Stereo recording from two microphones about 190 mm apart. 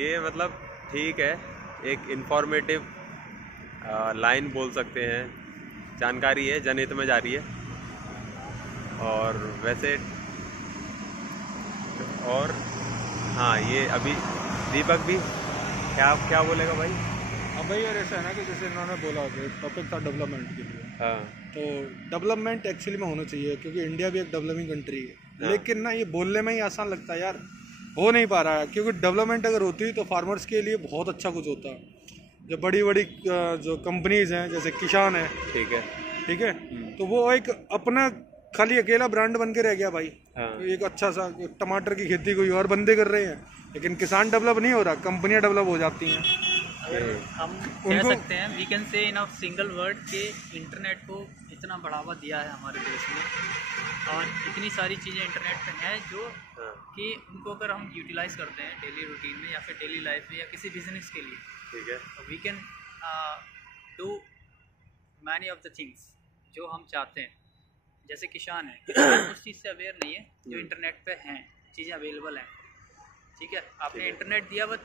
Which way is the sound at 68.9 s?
10° right (ahead or behind).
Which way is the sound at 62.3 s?
10° left (ahead or behind).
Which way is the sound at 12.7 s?
45° right (ahead or behind).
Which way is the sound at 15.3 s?
30° left (ahead or behind).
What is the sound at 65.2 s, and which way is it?
Speech, 15° left (ahead or behind).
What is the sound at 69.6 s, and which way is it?
Speech, 10° left (ahead or behind).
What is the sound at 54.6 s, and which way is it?
Speech, 5° right (ahead or behind).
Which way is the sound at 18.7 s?
70° left (ahead or behind).